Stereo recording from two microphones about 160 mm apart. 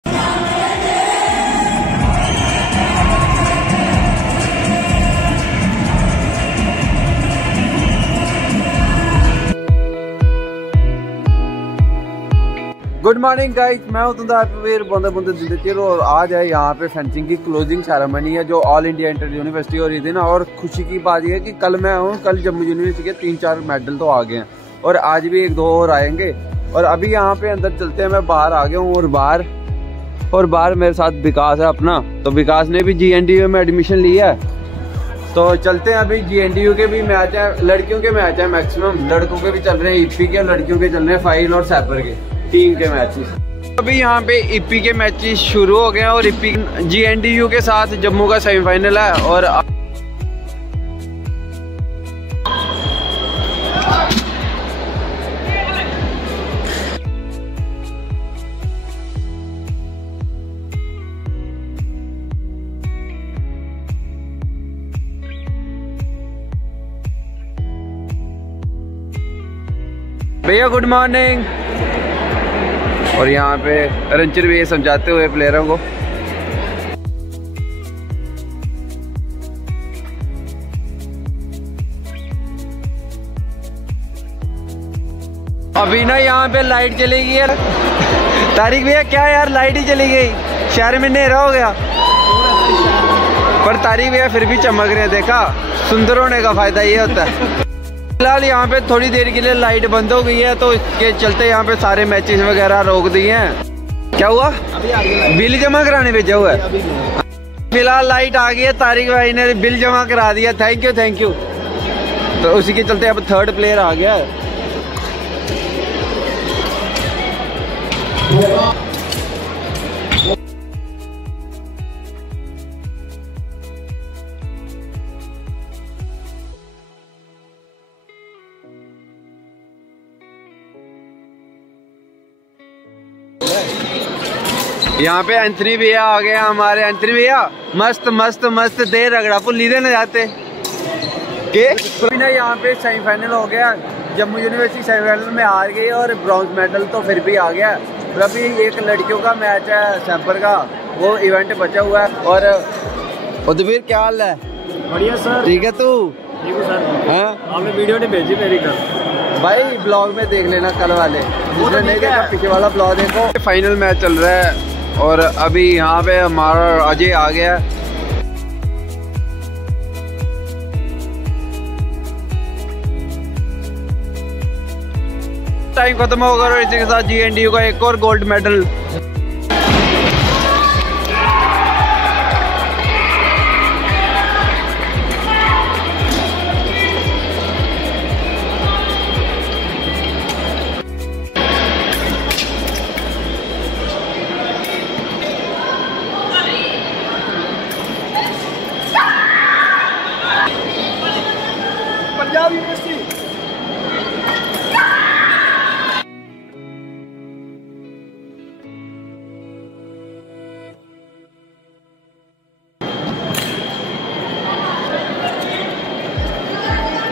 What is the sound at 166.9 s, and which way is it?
Speech, 15° right (ahead or behind).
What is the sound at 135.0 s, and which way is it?
Speech, 5° right (ahead or behind).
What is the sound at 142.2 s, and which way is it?
Speech, 15° right (ahead or behind).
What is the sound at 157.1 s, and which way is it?
Speech, 45° right (ahead or behind).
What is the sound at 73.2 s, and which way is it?
Speech, 20° right (ahead or behind).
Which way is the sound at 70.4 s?
25° right (ahead or behind).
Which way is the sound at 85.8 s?
20° right (ahead or behind).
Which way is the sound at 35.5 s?
20° right (ahead or behind).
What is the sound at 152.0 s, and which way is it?
Speech, 15° right (ahead or behind).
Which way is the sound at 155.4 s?
50° right (ahead or behind).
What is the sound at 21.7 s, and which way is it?
Speech, 15° right (ahead or behind).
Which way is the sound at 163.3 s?
Centre (ahead or behind).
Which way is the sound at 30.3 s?
Centre (ahead or behind).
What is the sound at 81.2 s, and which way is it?
Music, centre (ahead or behind).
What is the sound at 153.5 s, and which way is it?
Speech, 40° right (ahead or behind).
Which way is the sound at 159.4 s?
25° right (ahead or behind).